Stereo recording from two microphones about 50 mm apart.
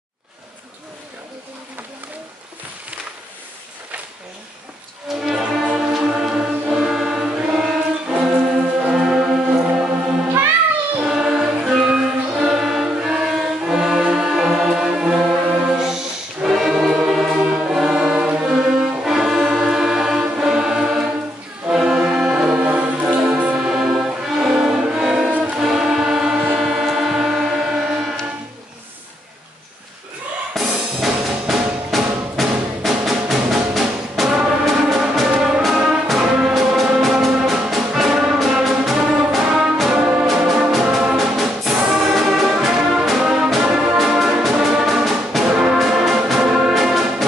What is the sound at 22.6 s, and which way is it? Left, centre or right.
Music, right.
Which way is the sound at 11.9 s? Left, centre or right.
Centre.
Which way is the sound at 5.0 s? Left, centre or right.
Centre.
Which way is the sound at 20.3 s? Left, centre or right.
Centre.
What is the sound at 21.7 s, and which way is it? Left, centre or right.
Music, centre.